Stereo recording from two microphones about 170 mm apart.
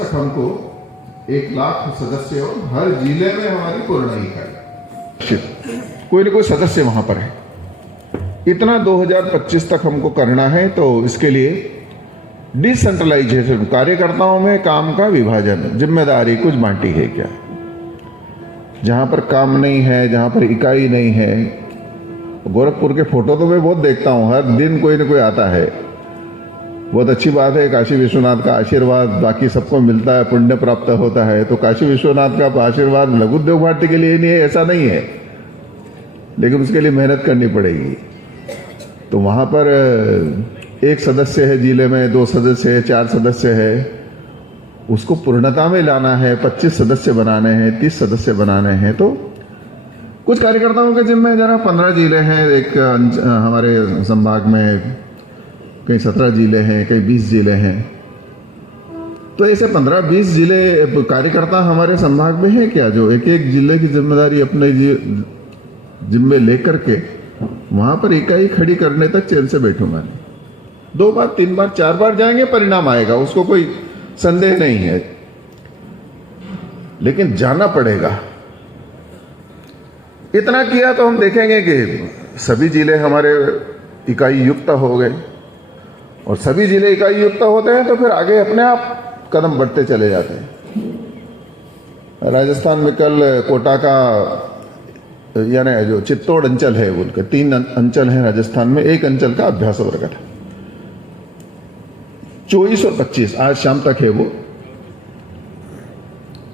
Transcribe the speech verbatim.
हमको एक लाख सदस्य हो, हर जिले में हमारी कोरोना इकाई, कोई ना कोई सदस्य वहां पर है। इतना दो हज़ार पच्चीस तक हमको करना है, तो इसके लिए डिसेंट्रलाइजेशन, कार्यकर्ताओं में काम का विभाजन, जिम्मेदारी कुछ बांटी है क्या। जहां पर काम नहीं है, जहां पर इकाई नहीं है, गोरखपुर के फोटो तो मैं बहुत देखता हूं, हर दिन कोई ना कोई आता है, बहुत अच्छी बात है। काशी विश्वनाथ का आशीर्वाद बाकी सबको मिलता है, पुण्य प्राप्त होता है, तो काशी विश्वनाथ का आशीर्वाद लघु उद्योग भारती के लिए नहीं है ऐसा नहीं है, लेकिन उसके लिए मेहनत करनी पड़ेगी। तो वहाँ पर एक सदस्य है जिले में, दो सदस्य है, चार सदस्य है, उसको पूर्णता में लाना है, पच्चीस सदस्य बनाने हैं, तीस सदस्य बनाने हैं। तो कुछ कार्यकर्ताओं के जिम्मे जरा पंद्रह जिले हैं, एक हमारे संभाग में कई सत्रह जिले हैं, कई बीस जिले हैं, तो ऐसे पंद्रह बीस जिले कार्यकर्ता हमारे संभाग में हैं क्या, जो एक एक जिले की जिम्मेदारी अपने जिम्मे लेकर के वहां पर इकाई खड़ी करने तक चैन से बैठूंगा। दो बार, तीन बार, चार बार जाएंगे, परिणाम आएगा, उसको कोई संदेह नहीं है, लेकिन जाना पड़ेगा। इतना किया तो हम देखेंगे कि सभी जिले हमारे इकाई युक्त हो गए, और सभी जिले इकाई युक्त होते हैं तो फिर आगे अपने आप कदम बढ़ते चले जाते हैं। राजस्थान में कल कोटा का, यानी जो चित्तौड़ अंचल है, उनके तीन अंचल हैं राजस्थान में, एक अंचल का अभ्यास वर्ग था, चौबीस और पच्चीस आज शाम तक है वो।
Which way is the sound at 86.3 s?
20° right (ahead or behind).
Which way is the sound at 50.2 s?
40° right (ahead or behind).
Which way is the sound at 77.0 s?
30° right (ahead or behind).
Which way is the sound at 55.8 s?
40° right (ahead or behind).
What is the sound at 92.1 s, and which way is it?
A man's voice, 40° right (ahead or behind).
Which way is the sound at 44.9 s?
40° right (ahead or behind).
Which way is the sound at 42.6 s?
40° right (ahead or behind).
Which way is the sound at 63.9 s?
40° right (ahead or behind).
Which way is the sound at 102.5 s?
30° right (ahead or behind).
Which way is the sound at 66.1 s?
40° right (ahead or behind).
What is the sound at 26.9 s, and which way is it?
A man's voice, 40° right (ahead or behind).